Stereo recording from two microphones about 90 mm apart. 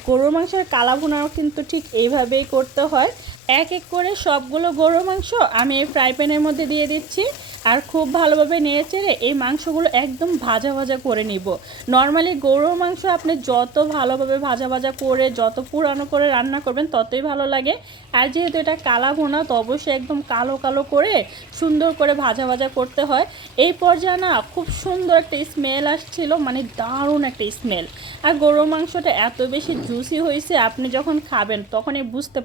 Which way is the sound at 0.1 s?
35° right (ahead or behind).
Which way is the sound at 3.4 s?
90° right.